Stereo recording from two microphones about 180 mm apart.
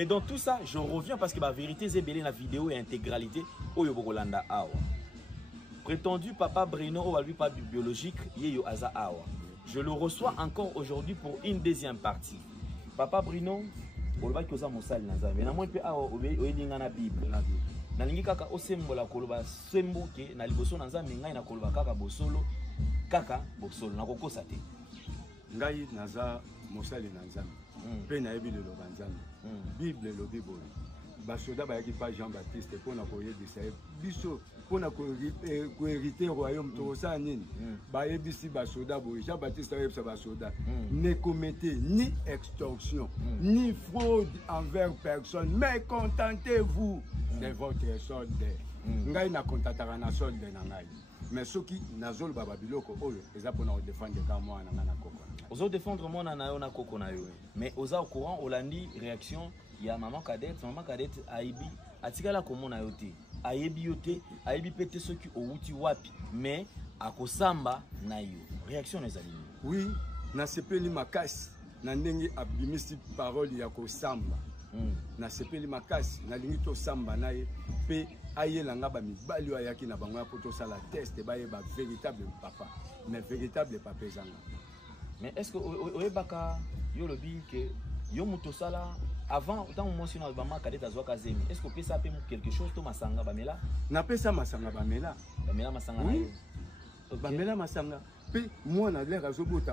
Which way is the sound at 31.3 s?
5° right (ahead or behind).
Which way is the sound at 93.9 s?
15° right (ahead or behind).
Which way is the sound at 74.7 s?
Centre (ahead or behind).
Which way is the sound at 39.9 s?
10° right (ahead or behind).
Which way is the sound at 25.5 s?
10° right (ahead or behind).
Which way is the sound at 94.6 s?
5° right (ahead or behind).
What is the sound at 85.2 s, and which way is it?
Speech, centre (ahead or behind).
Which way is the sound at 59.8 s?
5° right (ahead or behind).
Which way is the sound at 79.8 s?
10° right (ahead or behind).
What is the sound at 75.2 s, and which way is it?
Speech, 15° right (ahead or behind).